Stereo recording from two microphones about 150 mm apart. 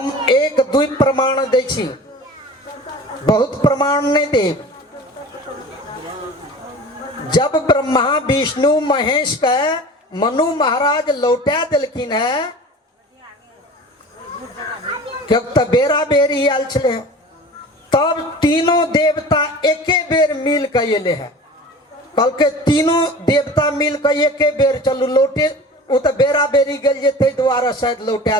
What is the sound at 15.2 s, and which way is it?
Speech, 30° left (ahead or behind).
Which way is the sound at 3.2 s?
30° left (ahead or behind).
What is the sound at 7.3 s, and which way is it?
A man's voice, 30° left (ahead or behind).